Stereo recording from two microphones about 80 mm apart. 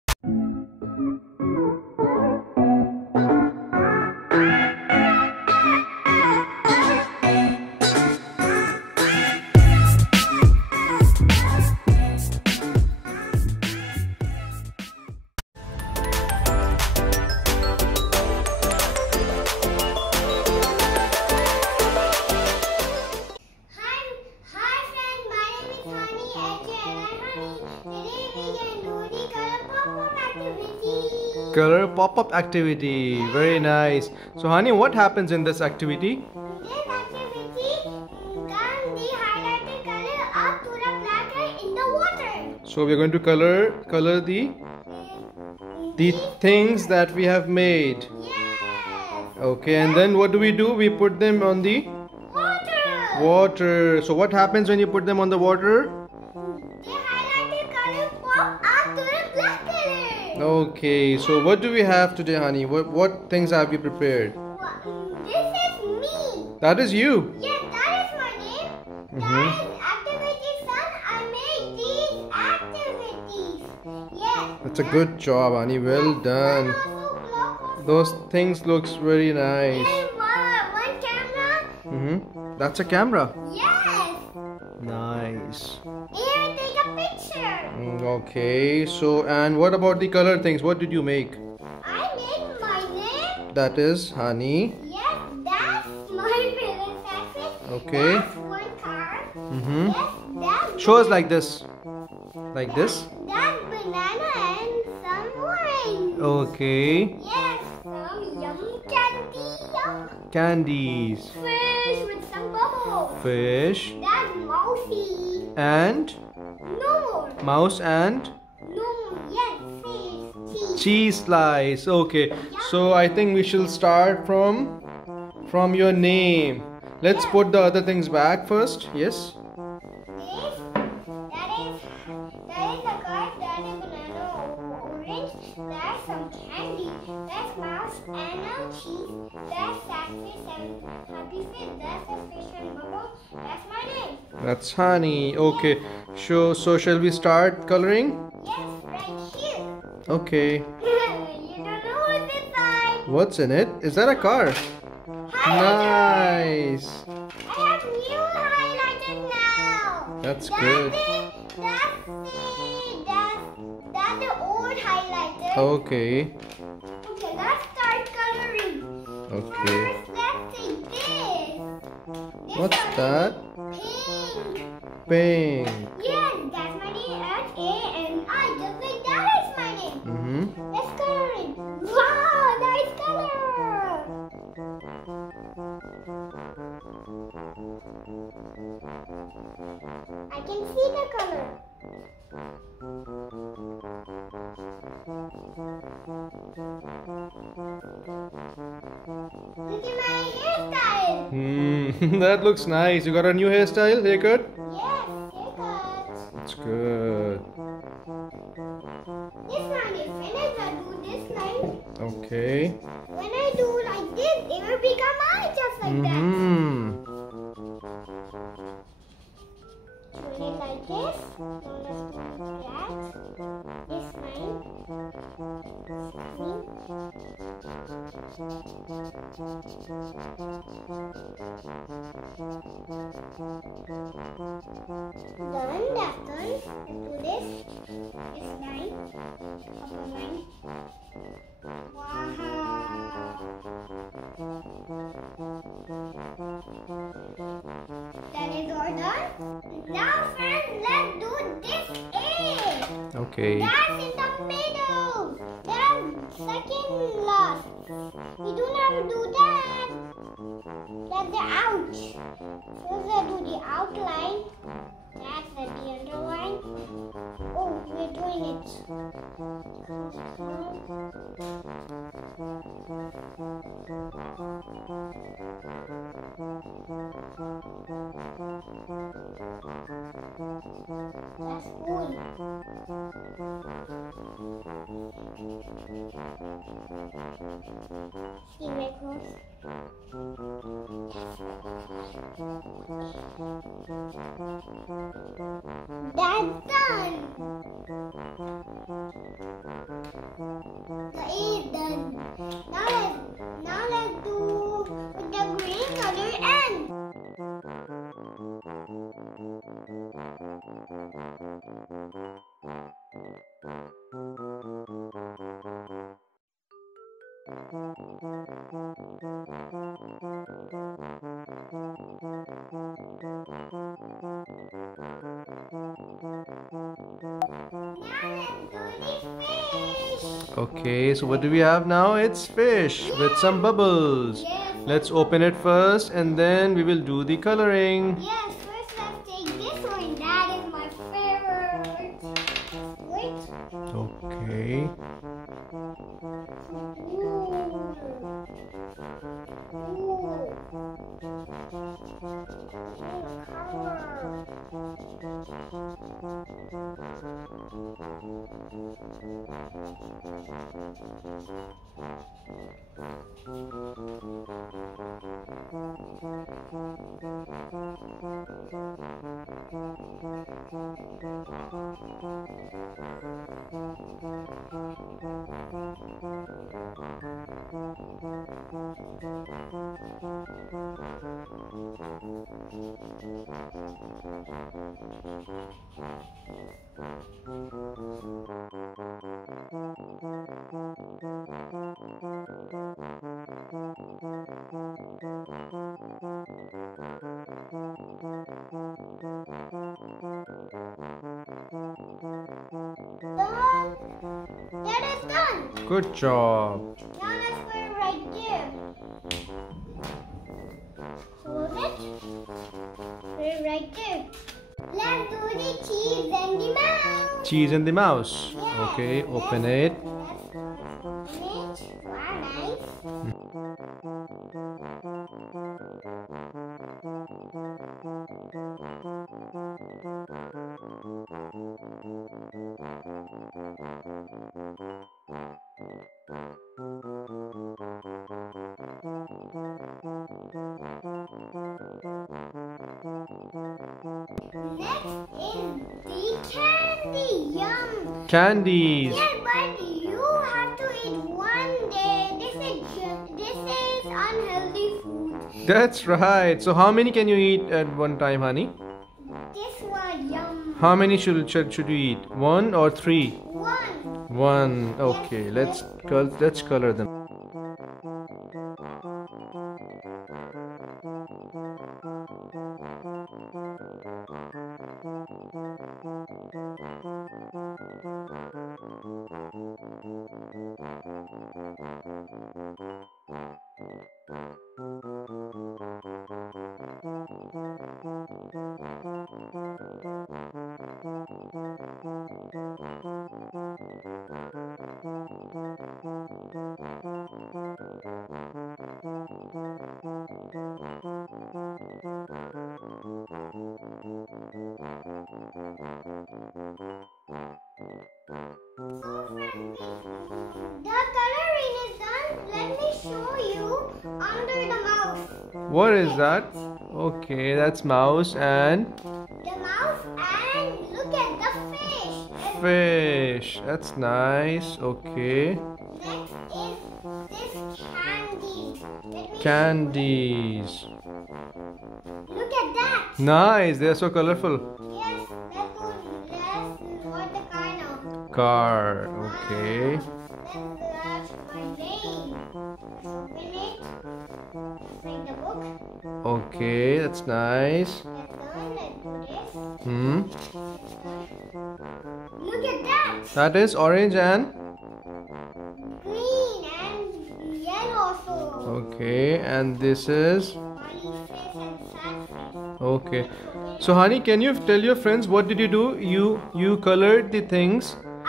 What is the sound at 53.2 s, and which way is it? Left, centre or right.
Speech, centre.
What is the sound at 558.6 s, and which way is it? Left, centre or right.
Speech, centre.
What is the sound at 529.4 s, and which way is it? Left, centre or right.
Speech, centre.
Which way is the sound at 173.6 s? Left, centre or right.
Left.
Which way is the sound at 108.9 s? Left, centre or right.
Left.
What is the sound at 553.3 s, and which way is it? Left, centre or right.
Speech, centre.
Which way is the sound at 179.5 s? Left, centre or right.
Left.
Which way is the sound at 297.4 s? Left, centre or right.
Centre.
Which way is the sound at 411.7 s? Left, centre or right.
Centre.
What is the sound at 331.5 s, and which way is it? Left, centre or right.
Speech, centre.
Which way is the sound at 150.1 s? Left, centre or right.
Centre.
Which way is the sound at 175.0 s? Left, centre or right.
Centre.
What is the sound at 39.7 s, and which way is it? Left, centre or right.
Music, centre.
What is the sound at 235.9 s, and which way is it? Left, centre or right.
Children playing, left.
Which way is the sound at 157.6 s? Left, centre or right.
Centre.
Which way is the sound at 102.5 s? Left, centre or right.
Centre.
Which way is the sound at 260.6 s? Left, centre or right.
Centre.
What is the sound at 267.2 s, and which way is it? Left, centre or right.
Music, centre.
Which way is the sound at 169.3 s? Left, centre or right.
Centre.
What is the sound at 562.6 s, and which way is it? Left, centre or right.
Speech, centre.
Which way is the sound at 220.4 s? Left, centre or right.
Centre.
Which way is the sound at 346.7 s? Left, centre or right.
Centre.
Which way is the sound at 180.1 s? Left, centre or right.
Centre.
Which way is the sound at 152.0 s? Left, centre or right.
Centre.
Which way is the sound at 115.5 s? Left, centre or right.
Centre.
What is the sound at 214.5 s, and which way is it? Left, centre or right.
A child's voice, centre.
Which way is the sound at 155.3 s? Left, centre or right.
Centre.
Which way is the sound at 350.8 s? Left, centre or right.
Centre.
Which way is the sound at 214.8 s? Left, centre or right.
Left.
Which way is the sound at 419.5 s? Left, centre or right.
Centre.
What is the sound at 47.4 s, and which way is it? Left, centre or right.
Speech, centre.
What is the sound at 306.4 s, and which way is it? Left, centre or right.
A child's voice, left.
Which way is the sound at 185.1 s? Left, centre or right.
Centre.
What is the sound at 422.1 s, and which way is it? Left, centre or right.
Music, left.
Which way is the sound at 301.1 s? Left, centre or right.
Left.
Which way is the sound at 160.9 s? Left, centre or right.
Centre.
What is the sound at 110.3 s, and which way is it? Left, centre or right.
Music, centre.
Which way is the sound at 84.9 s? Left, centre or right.
Centre.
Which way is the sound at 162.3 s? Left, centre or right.
Centre.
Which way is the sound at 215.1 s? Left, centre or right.
Left.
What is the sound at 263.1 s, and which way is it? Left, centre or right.
Music, centre.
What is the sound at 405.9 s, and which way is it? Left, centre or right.
Speech, centre.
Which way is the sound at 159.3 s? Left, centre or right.
Centre.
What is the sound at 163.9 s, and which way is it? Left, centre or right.
Children playing, centre.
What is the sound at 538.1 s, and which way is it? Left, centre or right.
Speech, centre.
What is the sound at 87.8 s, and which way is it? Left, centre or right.
Music, centre.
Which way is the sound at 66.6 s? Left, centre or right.
Centre.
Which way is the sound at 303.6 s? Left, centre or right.
Left.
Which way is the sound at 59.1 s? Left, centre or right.
Left.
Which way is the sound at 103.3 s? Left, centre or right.
Centre.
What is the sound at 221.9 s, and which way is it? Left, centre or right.
Music, centre.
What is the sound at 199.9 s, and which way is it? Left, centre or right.
Music, left.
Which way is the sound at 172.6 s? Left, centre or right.
Centre.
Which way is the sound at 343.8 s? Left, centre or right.
Centre.